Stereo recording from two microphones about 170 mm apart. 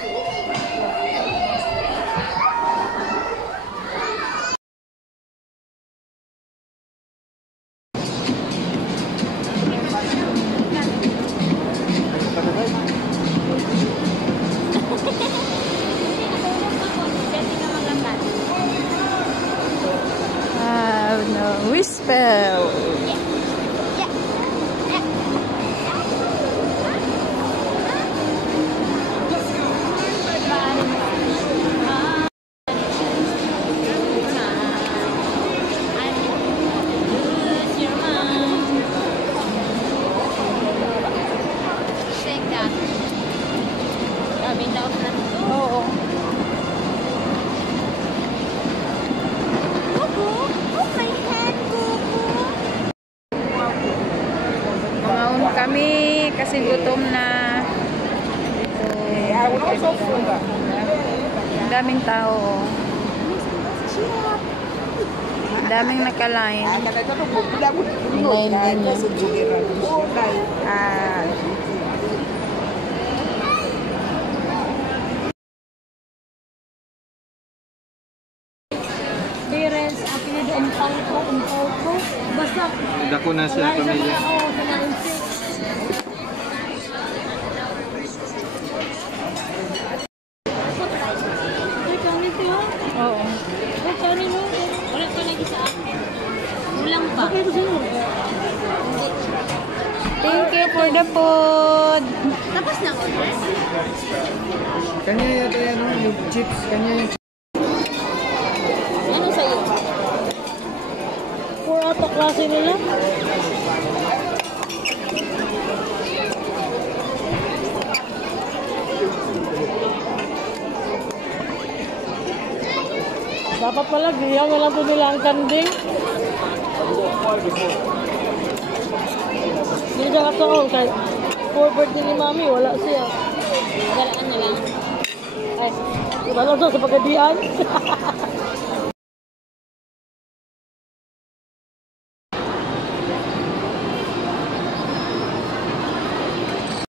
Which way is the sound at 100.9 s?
20° right (ahead or behind).